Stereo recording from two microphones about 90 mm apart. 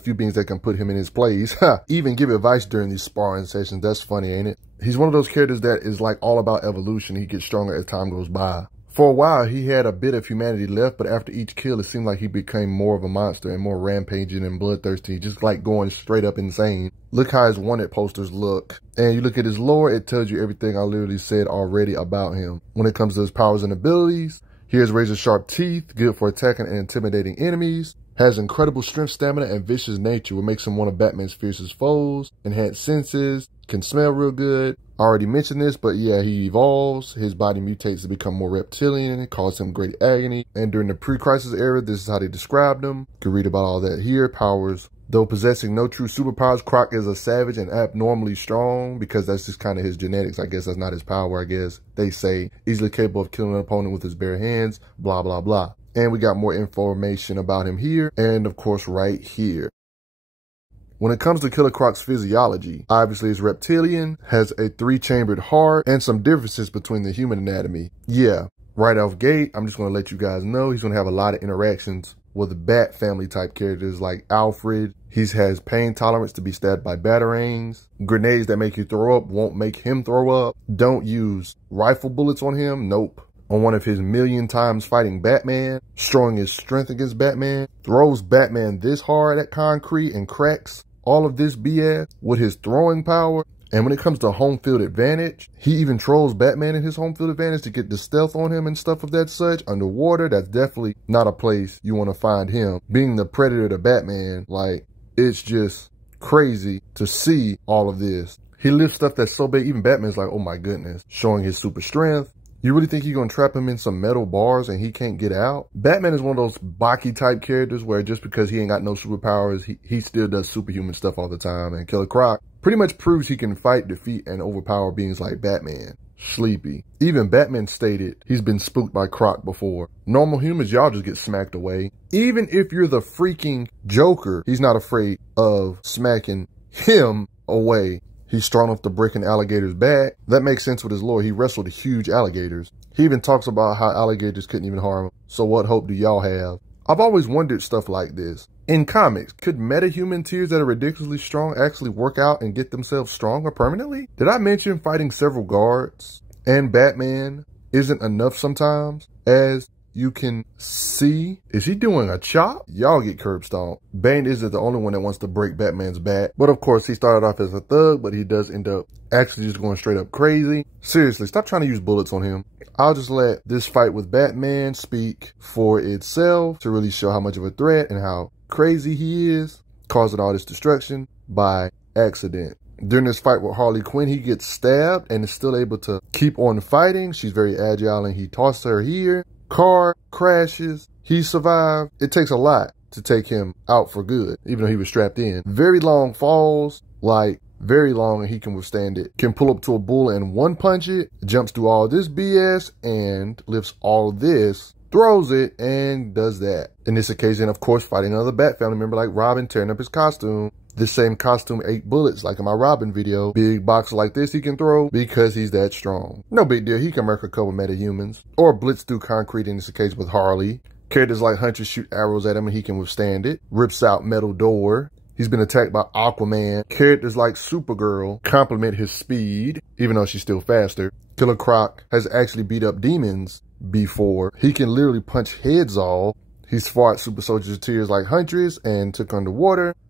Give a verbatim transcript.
few beings that can put him in his place. Even give advice during these sparring sessions. That's funny, ain't it? He's one of those characters that is like all about evolution. He gets stronger as time goes by. For a while, he had a bit of humanity left, but after each kill, it seemed like he became more of a monster and more rampaging and bloodthirsty, just like going straight up insane. Look how his wanted posters look. And you look at his lore, it tells you everything I literally said already about him. When it comes to his powers and abilities, he has razor sharp teeth, good for attacking and intimidating enemies, has incredible strength, stamina, and vicious nature, what makes him one of Batman's fiercest foes, enhanced senses, can smell real good. I already mentioned this, but yeah, he evolves. His body mutates to become more reptilian and it causes him great agony. And during the pre-crisis era, this is how they described him. You can read about all that here. Powers. Though possessing no true superpowers, Croc is a savage and abnormally strong because that's just kind of his genetics. I guess that's not his power, I guess. They say easily capable of killing an opponent with his bare hands, blah, blah, blah. And we got more information about him here and, of course, right here. When it comes to Killer Croc's physiology, obviously he's reptilian, has a three-chambered heart, and some differences between the human anatomy. Yeah, right off gate, I'm just going to let you guys know he's going to have a lot of interactions with Bat family type characters like Alfred. He has pain tolerance to be stabbed by batarangs. Grenades that make you throw up won't make him throw up. Don't use rifle bullets on him. Nope. On one of his million times fighting Batman, showing his strength against Batman, throws Batman this hard at concrete and cracks all of this B S with his throwing power. And when it comes to home field advantage, he even trolls Batman in his home field advantage to get the stealth on him and stuff of that such. Underwater, that's definitely not a place you want to find him. Being the predator to Batman, like, it's just crazy to see all of this. He lifts stuff that's so big, even Batman's like, oh my goodness, showing his super strength. You really think you're going to trap him in some metal bars and he can't get out? Batman is one of those Baki type characters where just because he ain't got no superpowers, he, he still does superhuman stuff all the time. And Killer Croc pretty much proves he can fight, defeat, and overpower beings like Batman. Sleepy. Even Batman stated he's been spooked by Croc before. Normal humans, y'all just get smacked away. Even if you're the freaking Joker, he's not afraid of smacking him away. He's strong enough to break an alligator's back. That makes sense with his lore. He wrestled huge alligators. He even talks about how alligators couldn't even harm him. So what hope do y'all have? I've always wondered stuff like this. In comics, could metahuman tiers that are ridiculously strong actually work out and get themselves stronger permanently? Did I mention fighting several guards and Batman isn't enough sometimes? As you can see, is he doing a chop? Y'all get curb stomped. Bane isn't the only one that wants to break Batman's back. But of course, he started off as a thug, but he does end up actually just going straight up crazy. Seriously, stop trying to use bullets on him. I'll just let this fight with Batman speak for itself to really show how much of a threat and how crazy he is, causing all this destruction by accident. During this fight with Harley Quinn, he gets stabbed and is still able to keep on fighting. She's very agile and he tosses her here. Car crashes, he survived. It takes a lot to take him out for good, even though he was strapped in. Very long falls, like very long, and he can withstand it. Can pull up to a bull and one punch it, jumps through all this B S and lifts all this, throws it, and does that. In this occasion, of course, fighting another Bat family member like Robin, tearing up his costume. This same costume ate bullets, like in my Robin video. Big boxer like this he can throw because he's that strong. No big deal, he can murk a couple metahumans. Or blitz through concrete in this occasion with Harley. Characters like Hunter shoot arrows at him and he can withstand it. Rips out metal door. He's been attacked by Aquaman. Characters like Supergirl complement his speed, even though she's still faster. Killer Croc has actually beat up demons before. He can literally punch heads off. He's fought super soldiers tiers like Huntress and took underwater.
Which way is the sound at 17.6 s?
20° right (ahead or behind).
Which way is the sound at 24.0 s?
30° right (ahead or behind).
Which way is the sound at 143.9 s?
50° right (ahead or behind).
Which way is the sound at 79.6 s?
35° right (ahead or behind).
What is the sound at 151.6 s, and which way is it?
Speech, 35° right (ahead or behind).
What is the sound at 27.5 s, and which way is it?
Speech, 45° right (ahead or behind).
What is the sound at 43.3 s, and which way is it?
Speech, 50° right (ahead or behind).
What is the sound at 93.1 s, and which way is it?
Speech, 40° right (ahead or behind).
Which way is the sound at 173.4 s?
30° right (ahead or behind).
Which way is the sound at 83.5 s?
20° right (ahead or behind).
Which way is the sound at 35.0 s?
40° right (ahead or behind).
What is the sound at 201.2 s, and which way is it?
Speech, 40° right (ahead or behind).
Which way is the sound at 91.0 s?
30° right (ahead or behind).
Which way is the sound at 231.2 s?
35° right (ahead or behind).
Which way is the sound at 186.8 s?
45° right (ahead or behind).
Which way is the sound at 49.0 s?
35° right (ahead or behind).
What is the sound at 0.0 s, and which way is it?
Speech, 35° right (ahead or behind).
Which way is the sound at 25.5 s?
20° right (ahead or behind).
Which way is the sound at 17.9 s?
35° right (ahead or behind).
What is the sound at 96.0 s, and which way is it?
Speech, 35° right (ahead or behind).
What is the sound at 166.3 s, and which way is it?
Speech, 25° right (ahead or behind).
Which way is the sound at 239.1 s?
35° right (ahead or behind).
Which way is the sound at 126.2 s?
20° right (ahead or behind).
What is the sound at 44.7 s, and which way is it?
Speech, 35° right (ahead or behind).